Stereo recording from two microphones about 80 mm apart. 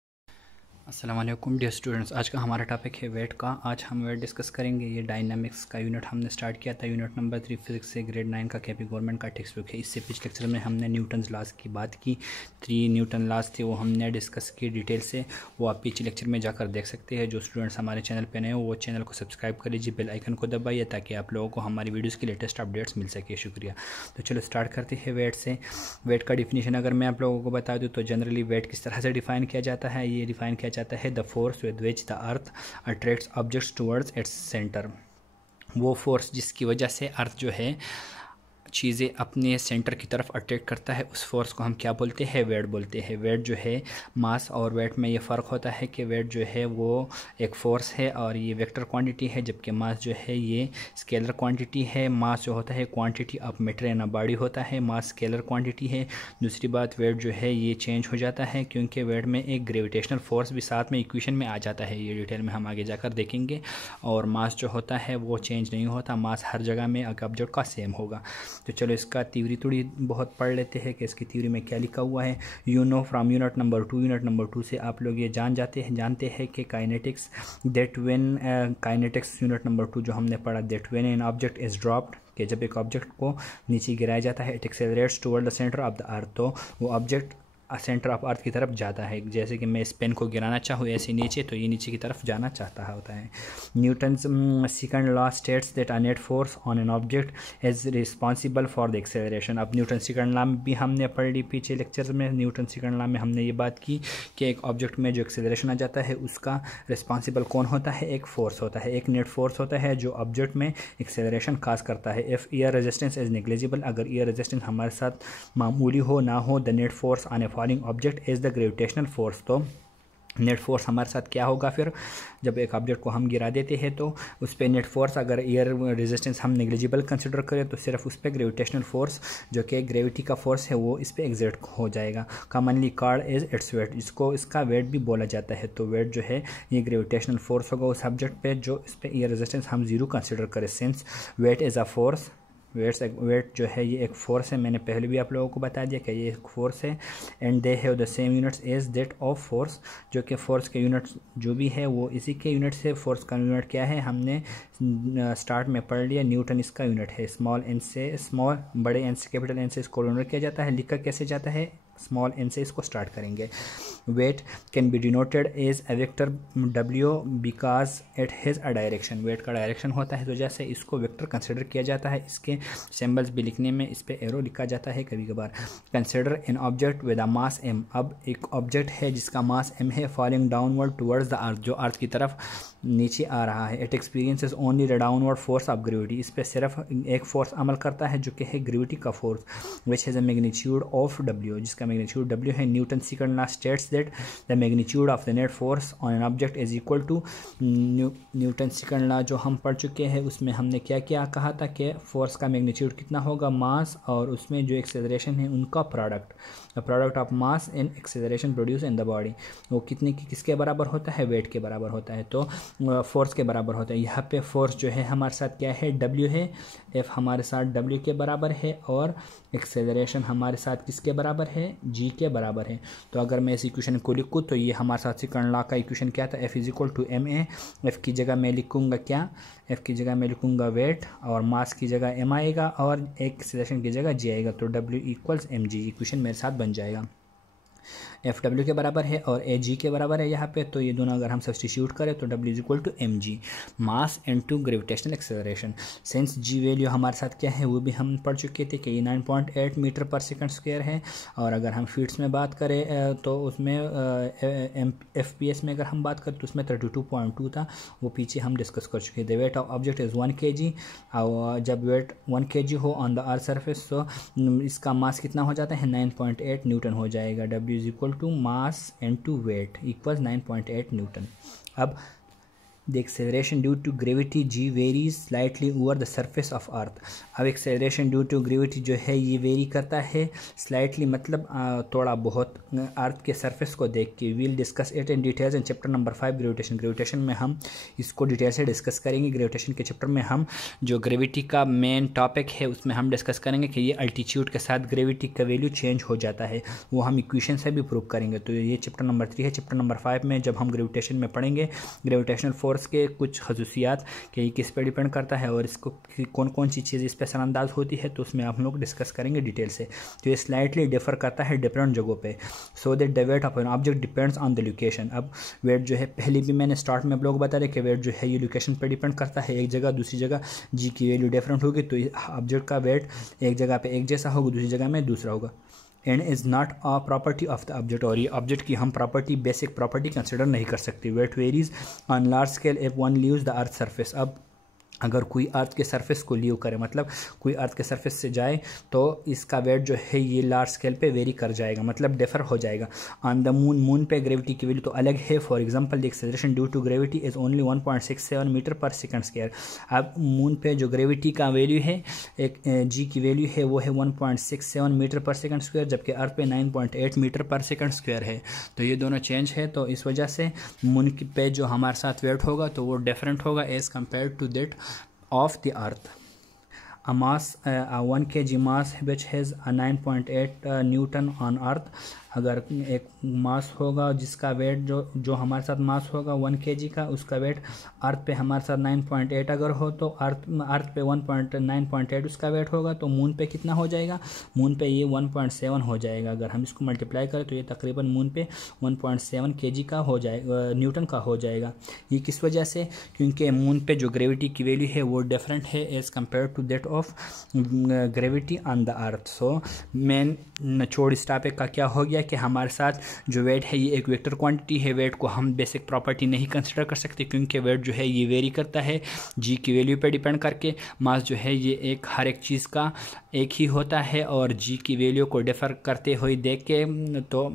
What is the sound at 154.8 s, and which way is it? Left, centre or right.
Speech, left.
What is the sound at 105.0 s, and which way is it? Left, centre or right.
Speech, left.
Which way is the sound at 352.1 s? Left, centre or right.
Left.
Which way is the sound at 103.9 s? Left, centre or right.
Centre.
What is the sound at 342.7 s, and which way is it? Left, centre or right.
Speech, left.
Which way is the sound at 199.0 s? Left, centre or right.
Left.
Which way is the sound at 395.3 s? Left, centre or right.
Left.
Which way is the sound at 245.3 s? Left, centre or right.
Left.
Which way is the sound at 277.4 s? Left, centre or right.
Left.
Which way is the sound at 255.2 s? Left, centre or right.
Left.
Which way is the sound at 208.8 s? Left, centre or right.
Left.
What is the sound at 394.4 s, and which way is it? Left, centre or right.
Speech, left.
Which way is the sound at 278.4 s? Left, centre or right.
Left.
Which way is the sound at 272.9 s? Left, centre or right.
Left.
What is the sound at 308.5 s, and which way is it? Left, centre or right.
Speech, left.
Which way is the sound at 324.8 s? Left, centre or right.
Left.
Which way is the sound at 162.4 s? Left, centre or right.
Left.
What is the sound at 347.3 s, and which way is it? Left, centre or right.
Speech, left.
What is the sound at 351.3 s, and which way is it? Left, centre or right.
Speech, left.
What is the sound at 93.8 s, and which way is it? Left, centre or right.
Speech, left.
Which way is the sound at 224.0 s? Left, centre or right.
Left.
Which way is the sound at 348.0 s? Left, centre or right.
Left.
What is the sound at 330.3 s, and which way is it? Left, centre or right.
Speech, left.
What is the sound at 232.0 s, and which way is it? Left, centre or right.
Speech, left.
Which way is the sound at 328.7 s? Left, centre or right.
Left.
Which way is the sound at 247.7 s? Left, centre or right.
Left.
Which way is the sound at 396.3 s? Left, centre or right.
Left.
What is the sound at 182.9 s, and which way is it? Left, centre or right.
Speech, left.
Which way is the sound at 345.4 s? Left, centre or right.
Left.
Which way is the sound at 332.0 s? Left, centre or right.
Left.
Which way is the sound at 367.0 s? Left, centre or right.
Left.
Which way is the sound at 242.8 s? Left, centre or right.
Left.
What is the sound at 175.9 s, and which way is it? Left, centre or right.
Speech, centre.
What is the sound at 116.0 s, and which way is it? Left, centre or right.
Speech, left.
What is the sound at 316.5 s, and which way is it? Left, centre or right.
Speech, left.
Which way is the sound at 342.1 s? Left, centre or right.
Left.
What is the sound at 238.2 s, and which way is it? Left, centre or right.
Speech, left.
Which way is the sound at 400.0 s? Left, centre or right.
Left.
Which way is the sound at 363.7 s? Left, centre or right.
Left.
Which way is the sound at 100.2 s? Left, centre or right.
Centre.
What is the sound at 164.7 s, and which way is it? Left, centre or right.
Speech, left.